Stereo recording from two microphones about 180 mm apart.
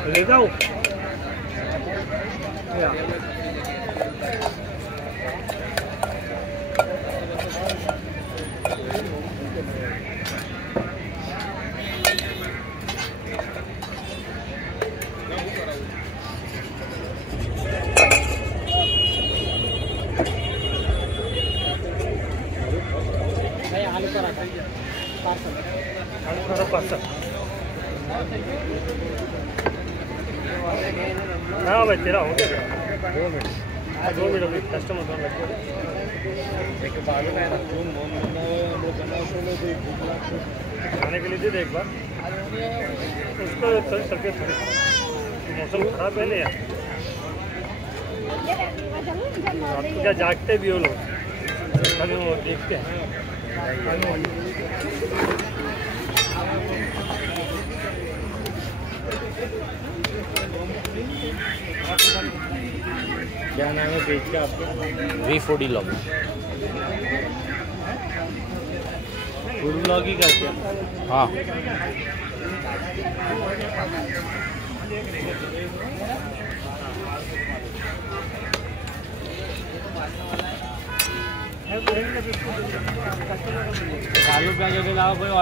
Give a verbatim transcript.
Boleh tahu? Ya. हाँ भाई तेरा हो गया दो मिनट दो मिनट अभी कस्टमर कौन लग गया एक बार में ना तुम मोन बना वो बना उसमें कोई खाने के लिए दे दे एक बार उसको थोड़ी सके थोड़ी मौसम खराब है ना यार आपको क्या जागते भी हो लोग खाली वो देखते हैं क्या नाम है पेज का आपका? We foodie log food blog ही करते हैं। हाँ आलू प्याज के अलावा कोई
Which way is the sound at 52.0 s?
20° left (ahead or behind).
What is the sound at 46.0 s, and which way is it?
Speech, 5° left (ahead or behind).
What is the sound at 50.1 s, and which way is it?
Speech, 5° left (ahead or behind).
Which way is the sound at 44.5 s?
45° right (ahead or behind).